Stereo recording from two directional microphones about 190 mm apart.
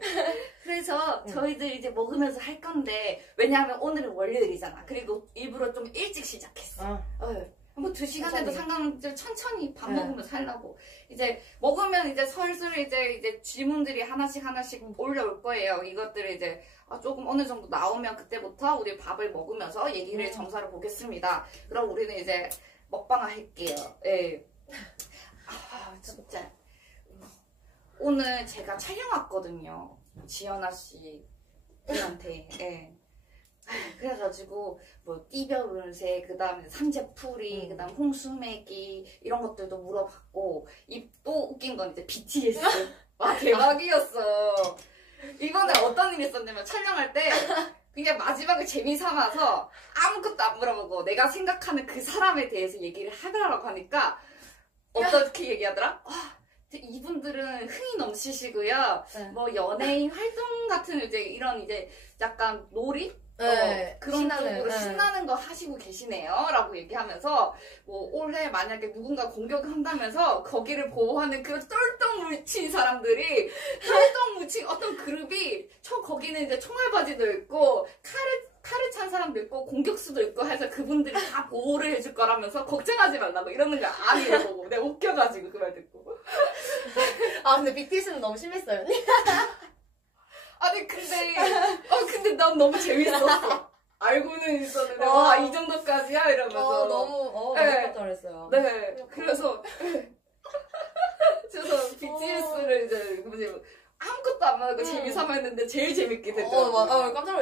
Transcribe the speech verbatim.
그래서 응. 저희들 이제 먹으면서 할 건데 왜냐하면 오늘은 월요일이잖아. 그리고 일부러 좀 일찍 시작했어. 어. 어. 뭐 두 시간에도 상관없이 천천히 밥 네. 먹으면서 하려고. 이제 먹으면 이제 슬슬 이제 이제 질문들이 하나씩 하나씩 올라올 거예요. 이것들을 이제 아, 조금 어느 정도 나오면 그때부터 우리 밥을 먹으면서 얘기를 음. 점사를 보겠습니다. 그럼 우리는 이제 먹방을 할게요. 예. 아 진짜 오늘 제가 촬영 왔거든요. 지연아 씨한테. 예. 그래가지고 뭐 띠벼운새, 그 다음에 삼재풀이, 음. 그 다음 홍수매기 이런 것들도 물어봤고 이 또 웃긴 건 이제 비티에스. 와 대박이었어. 이번에 어떤 일이 있었냐면 촬영할 때 그냥 마지막을 재미삼아서 아무것도 안 물어보고 내가 생각하는 그 사람에 대해서 얘기를 하라고 하니까 어떻게 얘기하더라? 아, 이분들은 흥이 넘치시고요. 네. 뭐 연예인 활동 같은 이제 이런 이제 약간 놀이? 네, 어, 그런 신나는, 쪽으로 네. 신나는 거 하시고 계시네요 라고 얘기하면서 뭐 올해 만약에 누군가 공격을 한다면서 거기를 보호하는 그런 똘똘 뭉친 사람들이 똘똘 뭉친 어떤 그룹이 저 거기는 이제 총알바지도 있고 칼을 칼을 찬 사람도 있고 공격수도 있고 해서 그분들이 다 보호를 해줄 거라면서 걱정하지 말라고 이러는 거야. 아니를 보고 내가 웃겨가지고 그 말 듣고. 아 근데 비티에스는 너무 심했어요. 아니 근데 어 근데 난 너무 재밌었어. 알고는 있었는데 와 이 정도까지야 이러면서 어, 너무 어 너무 깜짝 놀랐어요. 네. 네. 그래서 그래서 비티에스를 이제 뭐지 아무것도 안 말하고 음. 재미삼아 했는데 제일 재밌게 됐더라고요. 어, 어, 깜짝 놀랐어요.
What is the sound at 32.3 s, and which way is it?
Speech, 15° right (ahead or behind).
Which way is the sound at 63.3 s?
Centre (ahead or behind).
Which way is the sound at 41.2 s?
15° right (ahead or behind).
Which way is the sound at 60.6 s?
15° right (ahead or behind).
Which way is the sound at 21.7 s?
15° right (ahead or behind).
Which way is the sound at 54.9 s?
Centre (ahead or behind).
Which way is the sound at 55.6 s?
15° right (ahead or behind).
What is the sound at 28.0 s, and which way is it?
Speech, 15° right (ahead or behind).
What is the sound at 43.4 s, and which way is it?
A woman's voice, 15° right (ahead or behind).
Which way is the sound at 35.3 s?
15° right (ahead or behind).